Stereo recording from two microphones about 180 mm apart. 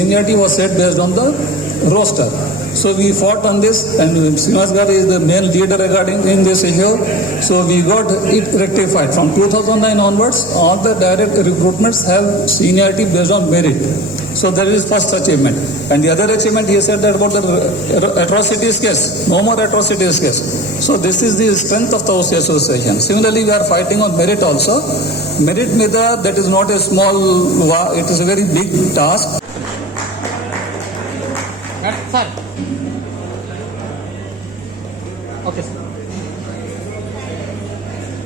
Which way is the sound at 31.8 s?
60° right (ahead or behind).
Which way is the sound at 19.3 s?
75° left (ahead or behind).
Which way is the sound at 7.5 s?
55° left (ahead or behind).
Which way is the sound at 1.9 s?
70° left (ahead or behind).